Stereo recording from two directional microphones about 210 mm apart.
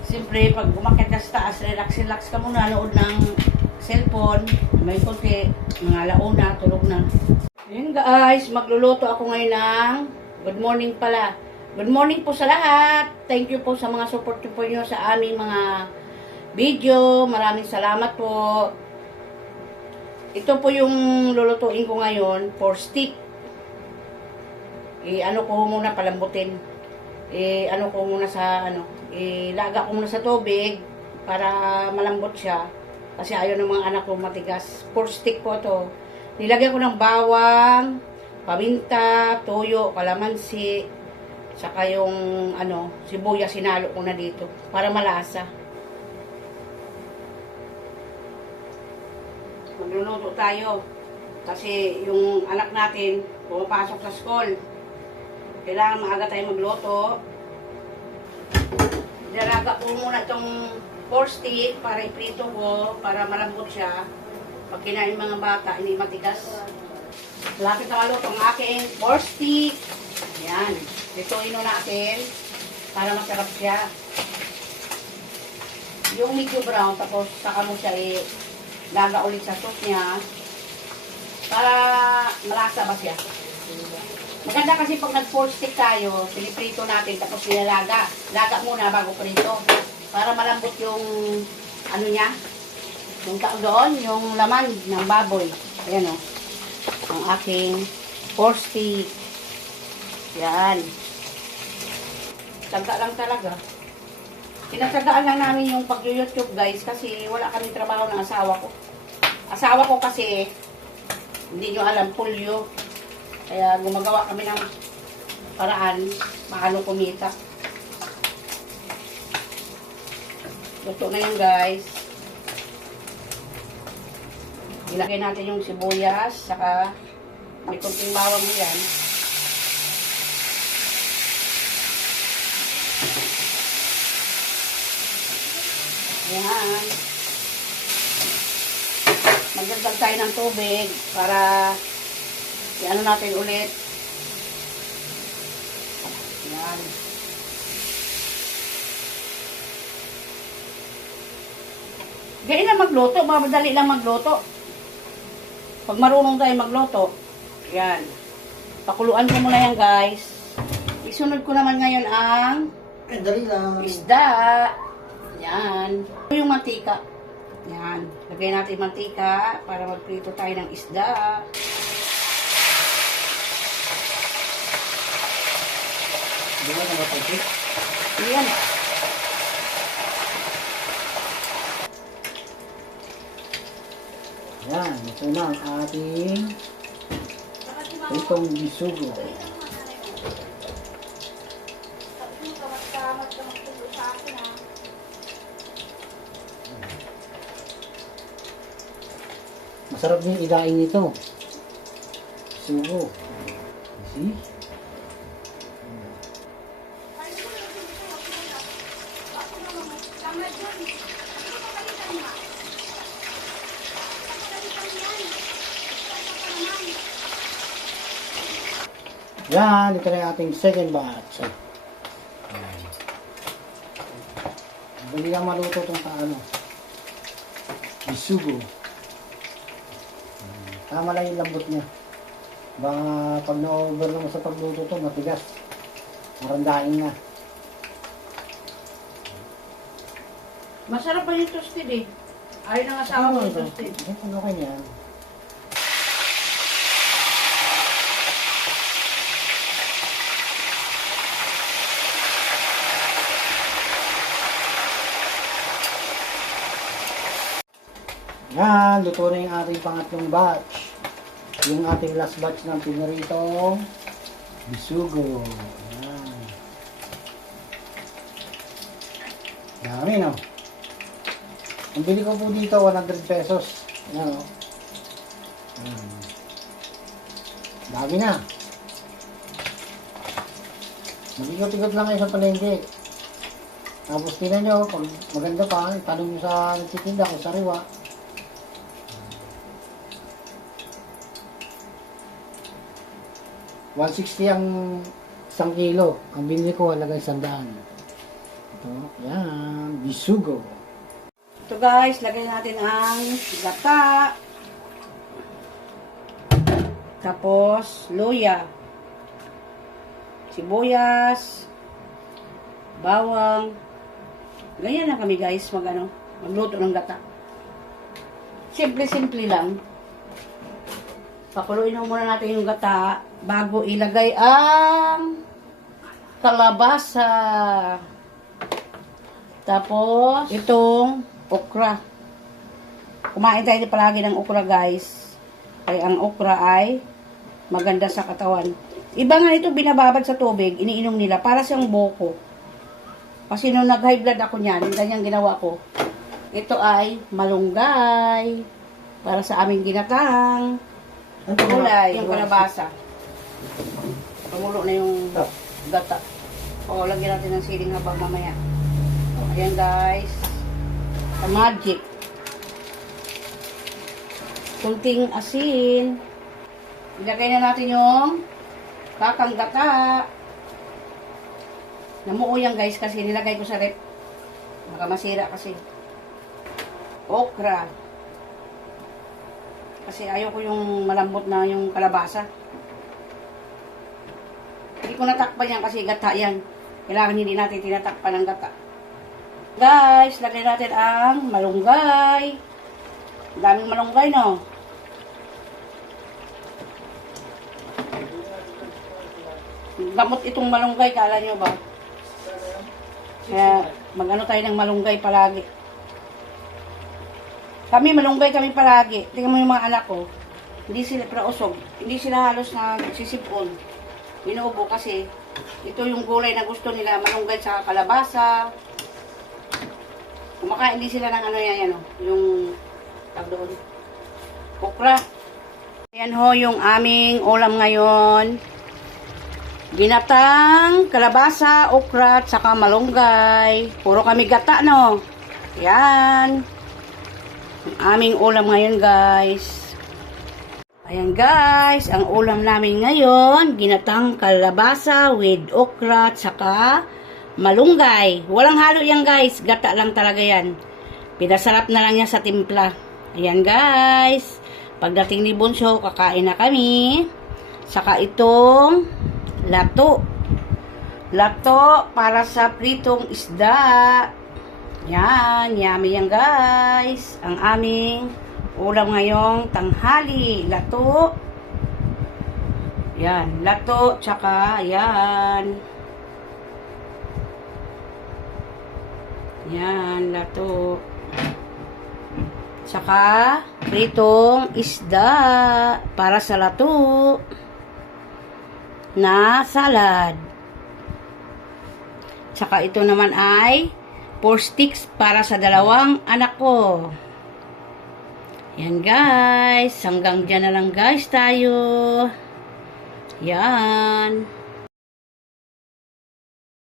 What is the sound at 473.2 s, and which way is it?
Speech, 20° left (ahead or behind).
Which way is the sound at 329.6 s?
20° right (ahead or behind).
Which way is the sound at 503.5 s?
25° left (ahead or behind).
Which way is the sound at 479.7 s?
20° left (ahead or behind).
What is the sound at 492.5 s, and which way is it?
A woman's voice, 15° left (ahead or behind).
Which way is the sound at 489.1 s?
10° left (ahead or behind).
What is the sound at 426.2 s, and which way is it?
Speech, 10° left (ahead or behind).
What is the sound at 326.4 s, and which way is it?
Speech, 20° right (ahead or behind).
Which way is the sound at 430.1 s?
20° left (ahead or behind).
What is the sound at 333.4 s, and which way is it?
Speech, 15° right (ahead or behind).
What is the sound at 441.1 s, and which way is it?
A woman's voice, 15° left (ahead or behind).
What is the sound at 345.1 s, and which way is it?
Speech, 20° right (ahead or behind).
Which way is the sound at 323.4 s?
15° right (ahead or behind).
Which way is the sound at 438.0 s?
25° left (ahead or behind).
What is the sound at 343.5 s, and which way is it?
Speech, 15° right (ahead or behind).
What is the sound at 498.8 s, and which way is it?
A woman's voice, 25° left (ahead or behind).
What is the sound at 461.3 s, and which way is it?
Speech, 15° left (ahead or behind).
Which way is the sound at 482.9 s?
20° left (ahead or behind).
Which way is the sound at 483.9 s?
20° left (ahead or behind).